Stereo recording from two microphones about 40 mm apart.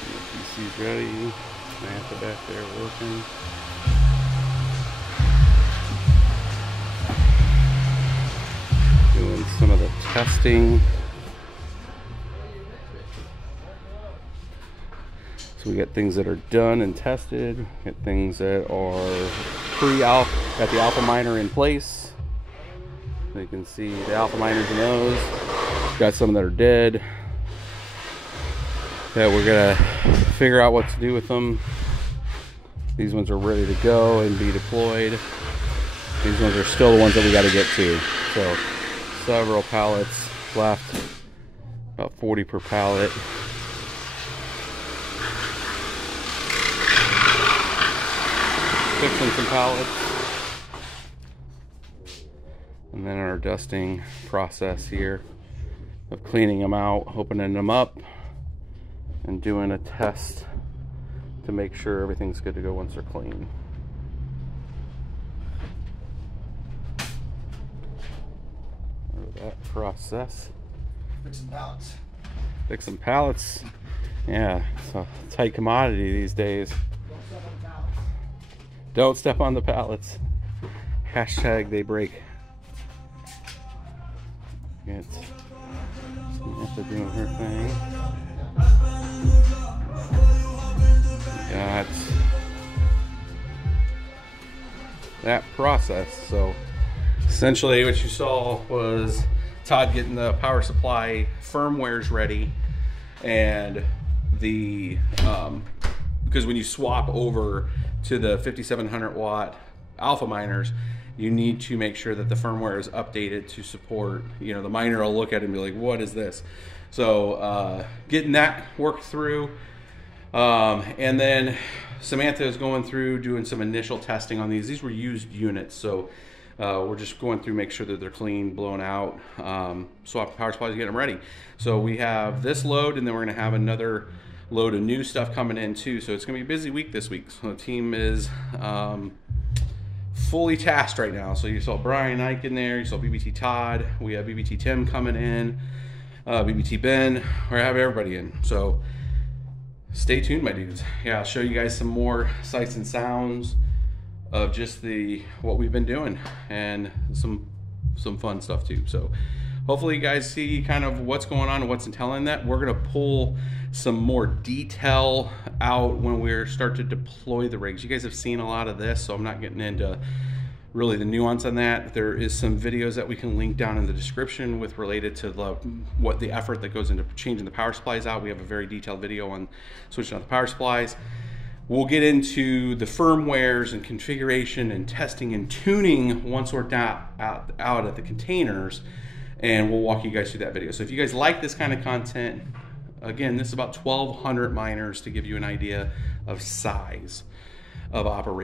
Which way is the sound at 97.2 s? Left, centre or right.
Centre.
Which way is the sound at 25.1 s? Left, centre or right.
Centre.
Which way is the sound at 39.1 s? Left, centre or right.
Centre.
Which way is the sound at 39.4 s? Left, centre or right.
Centre.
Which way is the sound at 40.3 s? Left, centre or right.
Centre.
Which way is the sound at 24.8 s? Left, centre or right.
Right.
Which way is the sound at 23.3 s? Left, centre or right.
Right.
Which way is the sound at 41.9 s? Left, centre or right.
Right.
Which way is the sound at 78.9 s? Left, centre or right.
Right.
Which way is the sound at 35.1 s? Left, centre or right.
Centre.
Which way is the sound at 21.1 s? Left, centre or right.
Right.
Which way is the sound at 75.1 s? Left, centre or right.
Right.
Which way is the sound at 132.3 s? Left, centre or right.
Centre.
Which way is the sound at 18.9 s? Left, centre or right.
Centre.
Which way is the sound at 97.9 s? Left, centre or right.
Centre.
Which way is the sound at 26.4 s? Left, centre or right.
Right.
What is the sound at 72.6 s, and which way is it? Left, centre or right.
Speech, right.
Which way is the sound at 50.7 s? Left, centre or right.
Centre.